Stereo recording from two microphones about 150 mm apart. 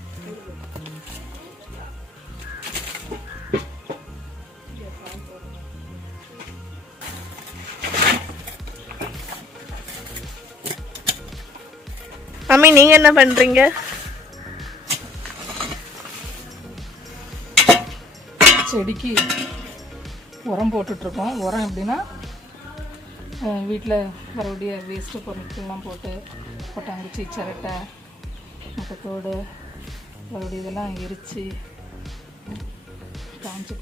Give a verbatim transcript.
Mummy நீங்க என்ன பண்றீங்க? செடிக்கு உரம் போட்டுட்ருக்கோம். உரம் எப்படின்னா வீட்டில் வரக்கூடிய வேஸ்ட்டு பொருட்கள்லாம் போட்டு கொட்டாங்குச்சி, சிரட்டை, முட்டைத்தோடு வரக்கூடிய இதெல்லாம் எரித்து காஞ்சி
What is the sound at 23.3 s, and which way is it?
A woman's voice, centre (ahead or behind).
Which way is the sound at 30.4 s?
Centre (ahead or behind).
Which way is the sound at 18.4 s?
10° right (ahead or behind).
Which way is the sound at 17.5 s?
Centre (ahead or behind).